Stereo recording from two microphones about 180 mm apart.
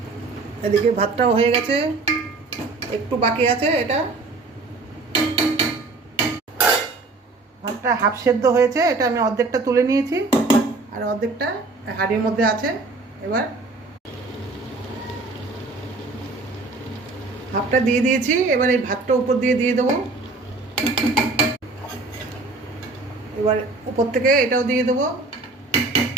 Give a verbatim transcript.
এদিকে ভাতটাও হয়ে গেছে, একটু বাকি আছে। এটা ভাতটা হাফ সেদ্ধ হয়েছে, এটা আমি অর্ধেকটা তুলে নিয়েছি আর অর্ধেকটা হাঁড়ির মধ্যে আছে। এবার হাফটা দিয়ে দিয়েছি, এবার এই ভাতটা উপর দিয়ে দিয়ে দেবো। এবার উপর থেকে এটাও দিয়ে দেবো।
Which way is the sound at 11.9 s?
55° right (ahead or behind).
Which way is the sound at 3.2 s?
30° right (ahead or behind).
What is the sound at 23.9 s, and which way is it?
Speech, 50° right (ahead or behind).